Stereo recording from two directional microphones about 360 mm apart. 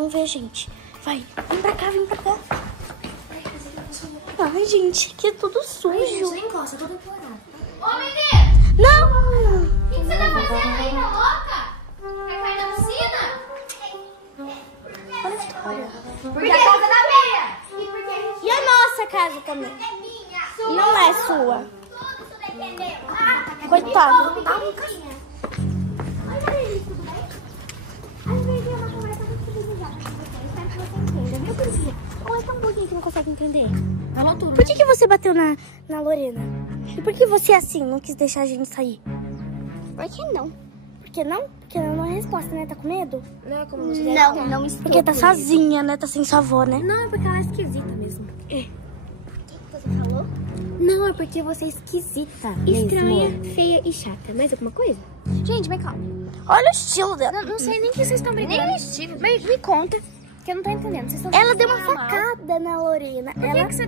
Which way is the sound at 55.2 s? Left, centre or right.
Centre.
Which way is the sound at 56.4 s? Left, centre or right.
Centre.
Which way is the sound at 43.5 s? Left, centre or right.
Right.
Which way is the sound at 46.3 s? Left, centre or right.
Right.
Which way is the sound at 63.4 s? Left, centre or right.
Right.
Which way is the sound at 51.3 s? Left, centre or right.
Centre.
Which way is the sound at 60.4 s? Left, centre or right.
Centre.